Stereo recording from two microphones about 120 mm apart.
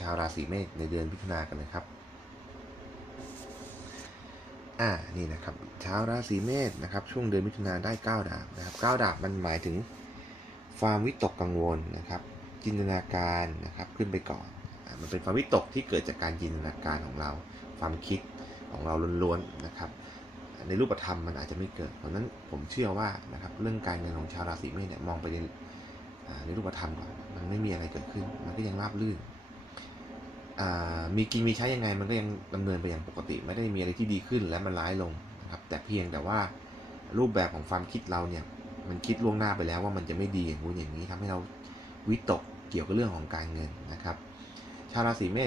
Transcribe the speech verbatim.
ชาวราศีเมษในเดือนมิถุนายนกันเลยครับอ่านี่นะครับชาวราศีเมษนะครับช่วงเดือนมิถุนายนได้เก้าดาบนะครับเก้าดาบมันหมายถึงความวิตกกังวลนะครับจินตนาการนะครับขึ้นไปก่อนมันเป็นความวิตกที่เกิดจากการจินตนาการของเราความคิดของเราล้วนๆนะครับในรูปธรรมมันอาจจะไม่เกิดเพราะนั้นผมเชื่อว่านะครับเรื่องการเงินของชาวราศีเมษเนี่ยมองไปในในรูปธรรมก่อนมันไม่มีอะไรเกิดขึ้นมันก็ยังราบรื่นมีกินมีใช้ยังไงมันก็ยังดำเนินไปอย่างปกติไม่ได้มีอะไรที่ดีขึ้นและมันร้ายลงนะครับแต่เพียงแต่ว่ารูปแบบของความคิดเราเนี่ยมันคิดล่วงหน้าไปแล้วว่ามันจะไม่ดีอย่างนู้นอย่างนี้ทำให้เราวิตกเกี่ยวกับเรื่องของการเงินนะครับชาวราศีเมษ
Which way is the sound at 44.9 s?
35° right (ahead or behind).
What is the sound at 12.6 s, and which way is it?
Speech, 25° right (ahead or behind).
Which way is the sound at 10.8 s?
20° right (ahead or behind).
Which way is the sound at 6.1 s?
25° right (ahead or behind).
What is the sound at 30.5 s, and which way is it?
Speech, 35° right (ahead or behind).